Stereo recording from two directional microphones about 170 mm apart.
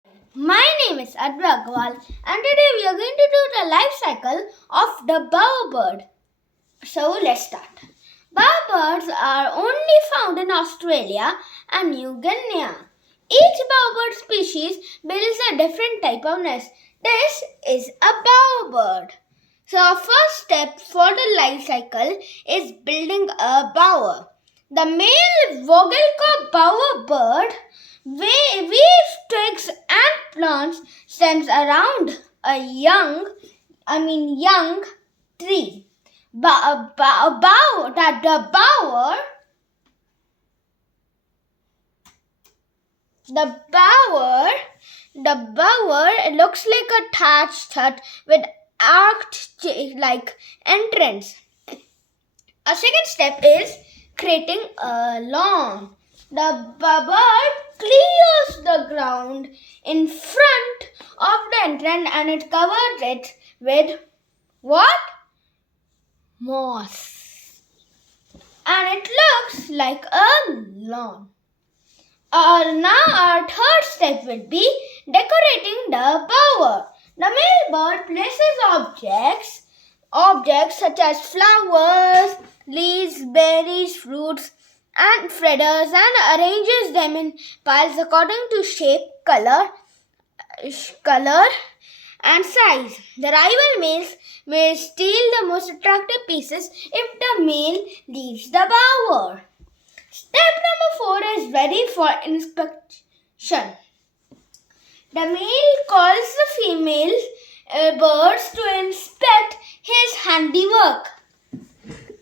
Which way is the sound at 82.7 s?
20° right (ahead or behind).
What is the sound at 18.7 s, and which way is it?
A child's voice, 45° right (ahead or behind).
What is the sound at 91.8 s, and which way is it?
A child's voice, 45° right (ahead or behind).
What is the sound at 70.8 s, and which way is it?
Speech, 5° right (ahead or behind).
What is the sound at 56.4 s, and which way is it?
Child singing, 30° left (ahead or behind).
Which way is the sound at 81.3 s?
65° right (ahead or behind).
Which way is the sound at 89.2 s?
15° right (ahead or behind).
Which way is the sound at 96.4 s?
65° right (ahead or behind).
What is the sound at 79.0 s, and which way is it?
A woman's voice, centre (ahead or behind).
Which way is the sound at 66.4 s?
10° right (ahead or behind).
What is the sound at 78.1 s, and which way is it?
A woman's voice, 50° left (ahead or behind).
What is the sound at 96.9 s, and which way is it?
Speech, 15° right (ahead or behind).